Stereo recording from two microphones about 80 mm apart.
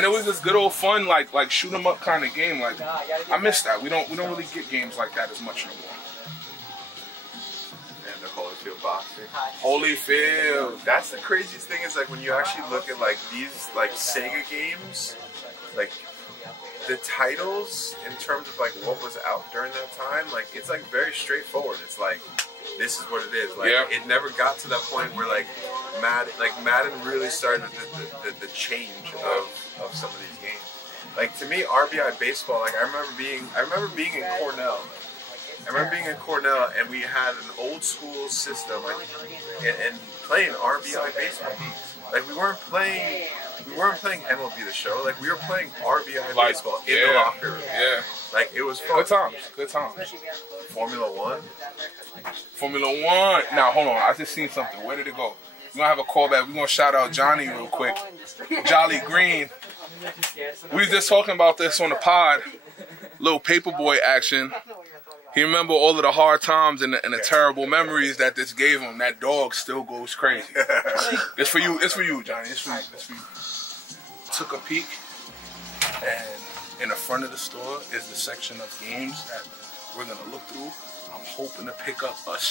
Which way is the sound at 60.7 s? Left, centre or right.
Centre.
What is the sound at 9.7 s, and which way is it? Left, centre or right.
Speech, right.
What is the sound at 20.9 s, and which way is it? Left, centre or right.
A man's voice, centre.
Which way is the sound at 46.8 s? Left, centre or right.
Centre.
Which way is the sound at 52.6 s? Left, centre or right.
Right.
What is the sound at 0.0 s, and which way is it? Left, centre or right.
Speech, centre.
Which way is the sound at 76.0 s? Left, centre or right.
Centre.